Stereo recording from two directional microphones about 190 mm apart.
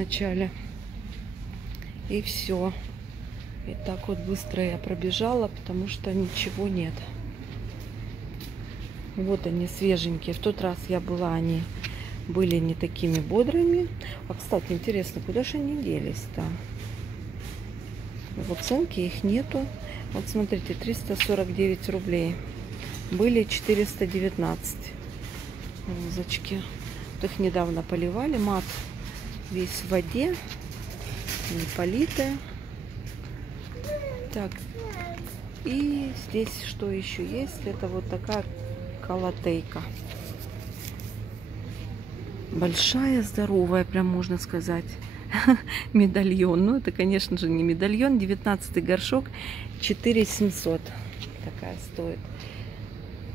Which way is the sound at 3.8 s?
10° right (ahead or behind).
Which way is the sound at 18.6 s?
10° left (ahead or behind).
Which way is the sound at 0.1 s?
5° left (ahead or behind).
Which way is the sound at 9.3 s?
5° left (ahead or behind).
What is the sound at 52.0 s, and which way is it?
Speech, 5° left (ahead or behind).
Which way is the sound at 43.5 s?
Centre (ahead or behind).